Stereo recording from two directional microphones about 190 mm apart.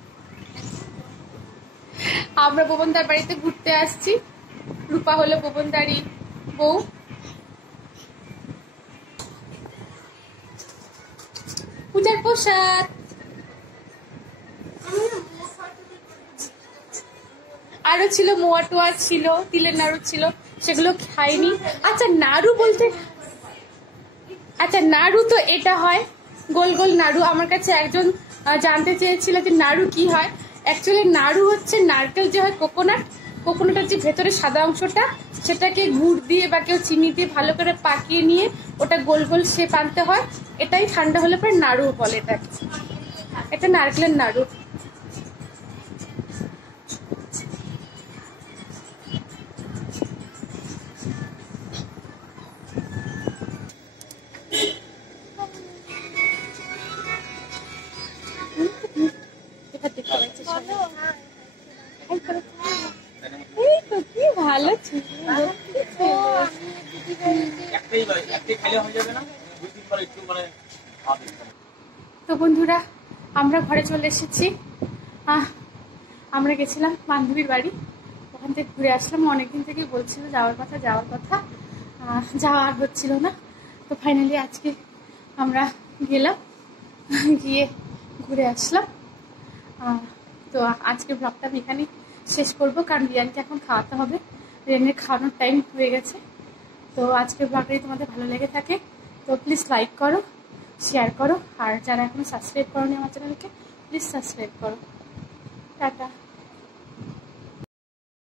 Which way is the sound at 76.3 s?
15° left (ahead or behind).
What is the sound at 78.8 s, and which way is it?
A woman's voice, 10° left (ahead or behind).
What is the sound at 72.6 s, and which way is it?
A woman's voice, 15° left (ahead or behind).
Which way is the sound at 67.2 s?
25° left (ahead or behind).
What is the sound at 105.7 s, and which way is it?
Speech, 15° left (ahead or behind).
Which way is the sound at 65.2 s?
25° left (ahead or behind).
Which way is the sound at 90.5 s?
15° left (ahead or behind).